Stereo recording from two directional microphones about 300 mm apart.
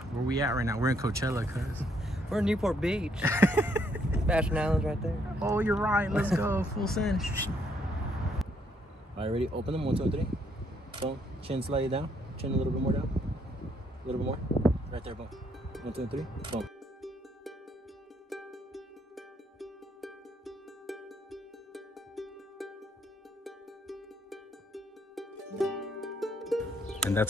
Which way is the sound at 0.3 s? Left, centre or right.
Centre.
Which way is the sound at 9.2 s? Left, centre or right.
Centre.